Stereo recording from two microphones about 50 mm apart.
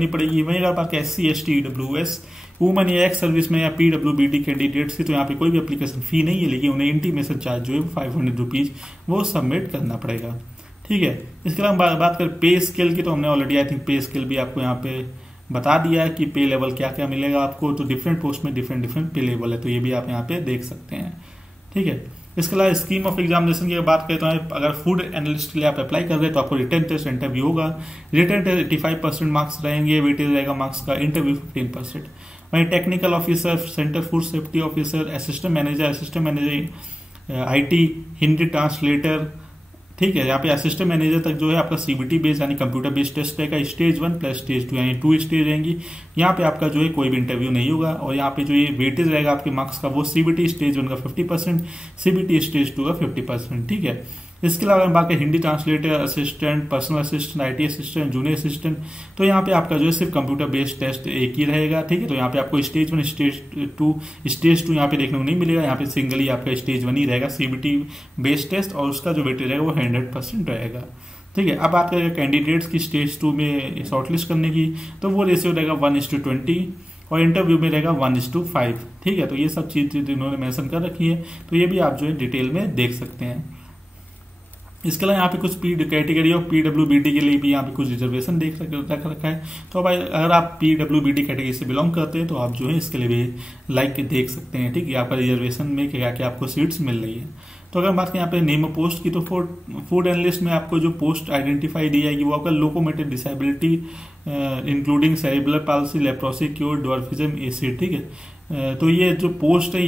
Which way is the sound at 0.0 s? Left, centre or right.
Centre.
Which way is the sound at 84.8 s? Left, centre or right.
Centre.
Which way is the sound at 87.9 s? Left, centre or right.
Centre.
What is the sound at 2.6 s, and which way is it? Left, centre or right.
A man's voice, right.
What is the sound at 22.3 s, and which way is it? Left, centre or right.
A man's voice, centre.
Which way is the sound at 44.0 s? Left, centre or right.
Centre.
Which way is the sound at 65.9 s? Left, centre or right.
Centre.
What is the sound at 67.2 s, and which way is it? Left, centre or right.
A man's voice, centre.